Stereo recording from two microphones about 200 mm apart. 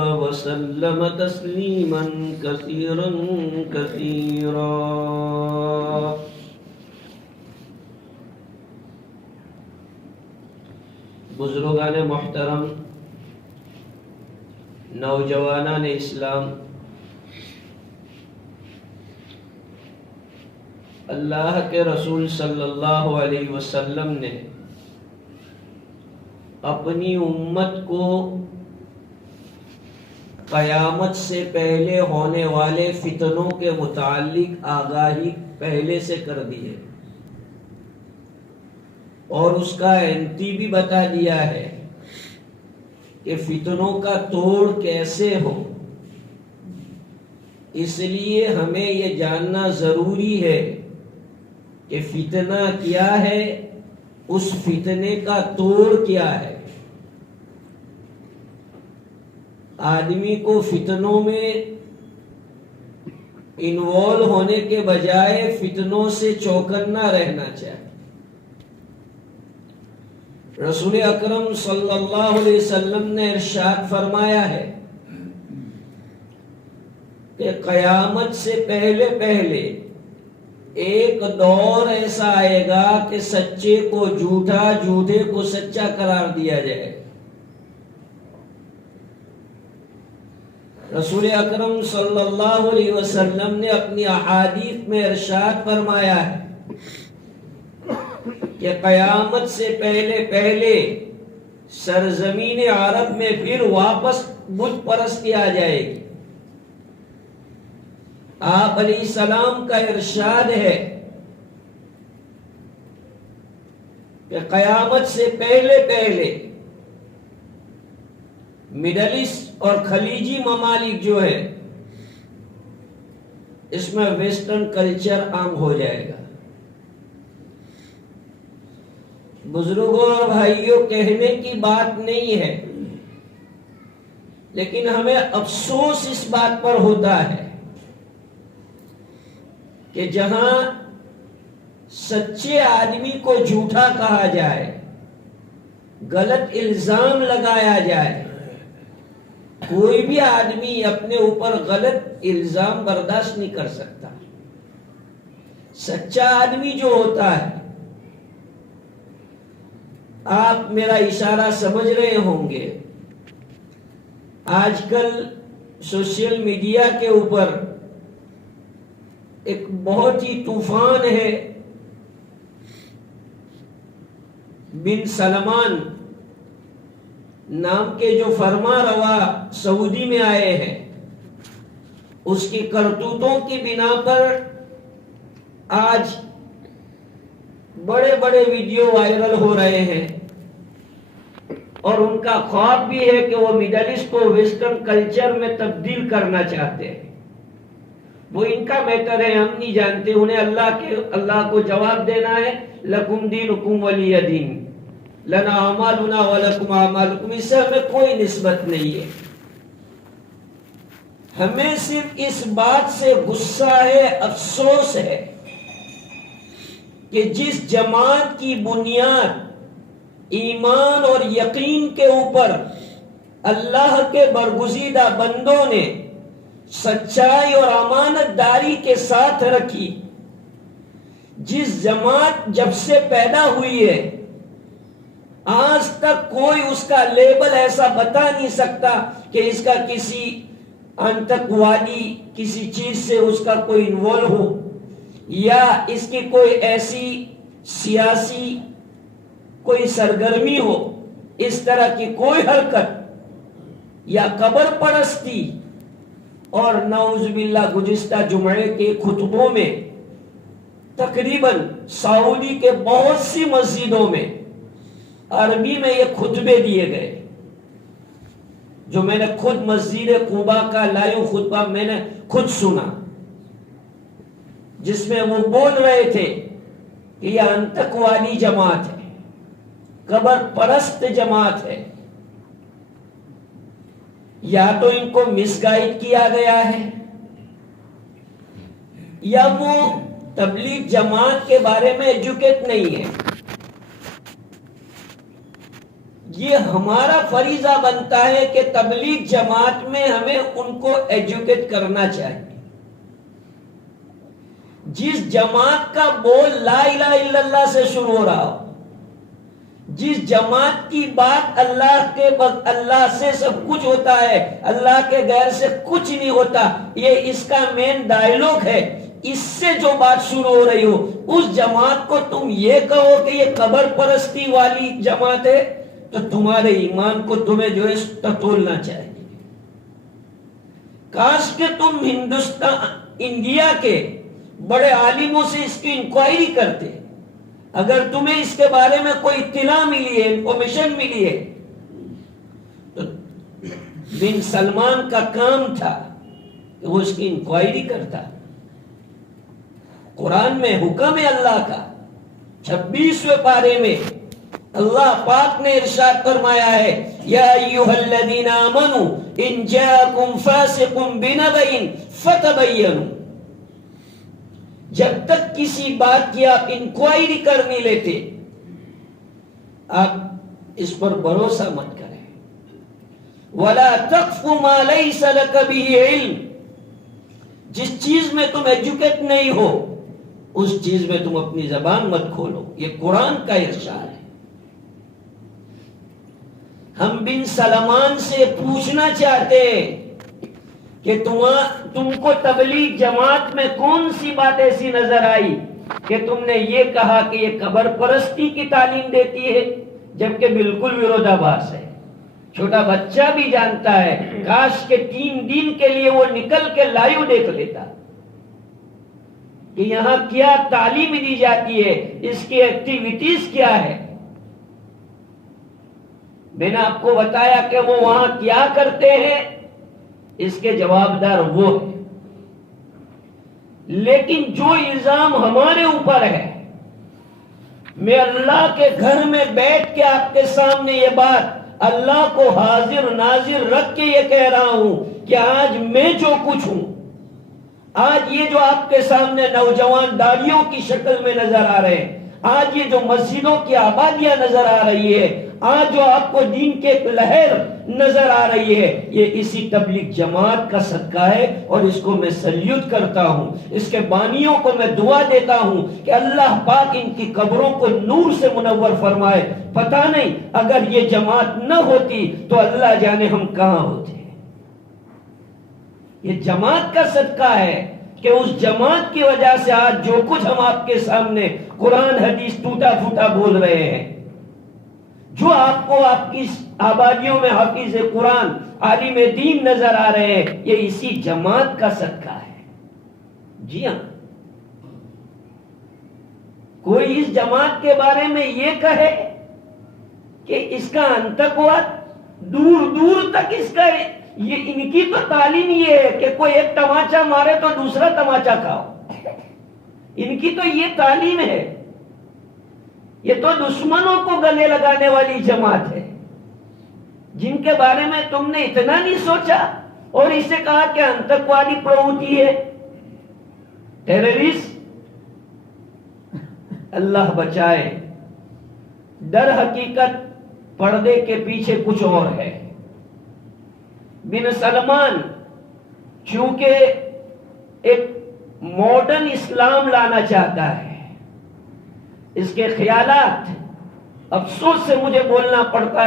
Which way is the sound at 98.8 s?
15° right (ahead or behind).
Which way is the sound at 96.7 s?
65° right (ahead or behind).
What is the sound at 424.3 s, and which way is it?
A man's voice, 20° right (ahead or behind).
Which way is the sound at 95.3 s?
15° right (ahead or behind).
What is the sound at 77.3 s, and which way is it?
Speech, 15° right (ahead or behind).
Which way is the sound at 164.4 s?
20° right (ahead or behind).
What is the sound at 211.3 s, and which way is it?
A man's voice, 25° right (ahead or behind).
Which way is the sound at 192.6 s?
15° right (ahead or behind).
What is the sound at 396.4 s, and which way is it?
A woman's voice, 10° right (ahead or behind).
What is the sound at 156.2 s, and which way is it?
A man's voice, 20° right (ahead or behind).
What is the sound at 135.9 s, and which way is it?
Speech, 15° right (ahead or behind).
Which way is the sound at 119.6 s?
20° right (ahead or behind).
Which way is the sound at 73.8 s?
15° right (ahead or behind).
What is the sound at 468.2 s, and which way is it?
A man's voice, 15° right (ahead or behind).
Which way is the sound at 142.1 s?
20° right (ahead or behind).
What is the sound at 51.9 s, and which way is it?
Speech, 20° right (ahead or behind).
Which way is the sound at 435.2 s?
20° right (ahead or behind).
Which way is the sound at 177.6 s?
20° right (ahead or behind).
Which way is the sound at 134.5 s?
20° right (ahead or behind).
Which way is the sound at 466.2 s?
15° right (ahead or behind).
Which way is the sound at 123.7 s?
20° right (ahead or behind).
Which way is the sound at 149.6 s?
20° right (ahead or behind).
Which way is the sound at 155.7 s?
20° right (ahead or behind).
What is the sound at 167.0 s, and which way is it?
A man's voice, 35° right (ahead or behind).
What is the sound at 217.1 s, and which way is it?
Speech, 35° right (ahead or behind).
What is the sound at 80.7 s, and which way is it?
Speech, 15° right (ahead or behind).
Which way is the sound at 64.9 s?
20° right (ahead or behind).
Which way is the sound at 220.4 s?
35° right (ahead or behind).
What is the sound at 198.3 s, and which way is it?
Speech, 5° right (ahead or behind).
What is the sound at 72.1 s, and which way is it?
Speech, 15° right (ahead or behind).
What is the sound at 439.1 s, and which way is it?
A man's voice, 20° right (ahead or behind).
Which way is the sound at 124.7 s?
30° right (ahead or behind).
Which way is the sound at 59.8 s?
20° right (ahead or behind).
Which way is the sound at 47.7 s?
20° right (ahead or behind).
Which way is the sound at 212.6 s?
30° right (ahead or behind).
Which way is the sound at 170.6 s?
15° right (ahead or behind).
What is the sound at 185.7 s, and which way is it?
A man's voice, 15° right (ahead or behind).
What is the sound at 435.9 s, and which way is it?
A man's voice, 20° right (ahead or behind).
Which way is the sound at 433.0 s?
25° right (ahead or behind).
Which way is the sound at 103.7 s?
15° right (ahead or behind).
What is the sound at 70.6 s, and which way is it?
Speech, 20° right (ahead or behind).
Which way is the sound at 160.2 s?
20° right (ahead or behind).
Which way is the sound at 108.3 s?
20° right (ahead or behind).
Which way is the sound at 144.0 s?
35° right (ahead or behind).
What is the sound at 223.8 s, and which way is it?
Speech, 35° right (ahead or behind).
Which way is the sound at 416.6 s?
20° right (ahead or behind).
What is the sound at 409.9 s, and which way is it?
A woman's voice, 20° right (ahead or behind).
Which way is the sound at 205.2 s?
15° right (ahead or behind).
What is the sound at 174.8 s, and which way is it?
A man's voice, 15° right (ahead or behind).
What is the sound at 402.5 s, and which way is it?
A woman's voice, 20° right (ahead or behind).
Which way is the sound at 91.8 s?
15° right (ahead or behind).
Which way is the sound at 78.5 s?
20° right (ahead or behind).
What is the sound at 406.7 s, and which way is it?
A woman's voice, 20° right (ahead or behind).